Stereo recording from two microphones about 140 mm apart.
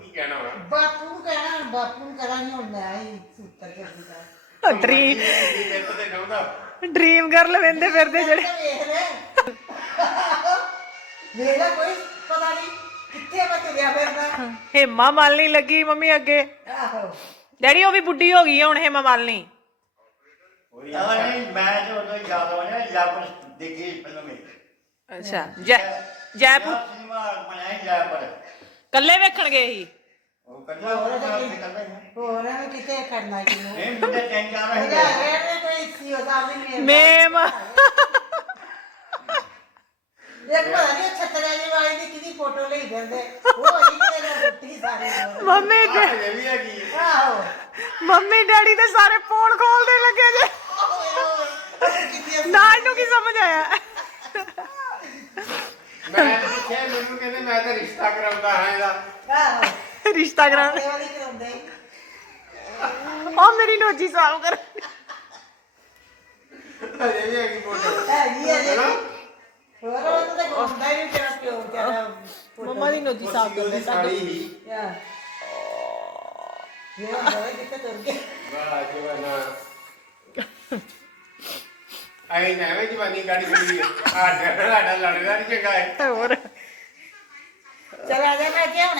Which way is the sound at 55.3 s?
15° right (ahead or behind).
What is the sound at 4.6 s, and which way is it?
A man's voice, 20° right (ahead or behind).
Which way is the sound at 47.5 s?
20° right (ahead or behind).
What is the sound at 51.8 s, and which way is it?
Music, 20° right (ahead or behind).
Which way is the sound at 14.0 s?
15° right (ahead or behind).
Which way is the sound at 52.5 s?
10° right (ahead or behind).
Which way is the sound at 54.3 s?
15° right (ahead or behind).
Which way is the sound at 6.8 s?
25° right (ahead or behind).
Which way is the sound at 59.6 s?
15° right (ahead or behind).